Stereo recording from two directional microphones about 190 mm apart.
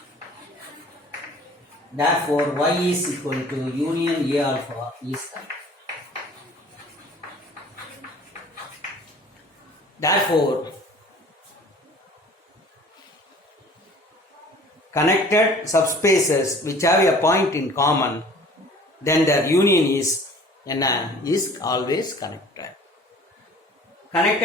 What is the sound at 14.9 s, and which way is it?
Speech, 15° left (ahead or behind).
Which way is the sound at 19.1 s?
15° left (ahead or behind).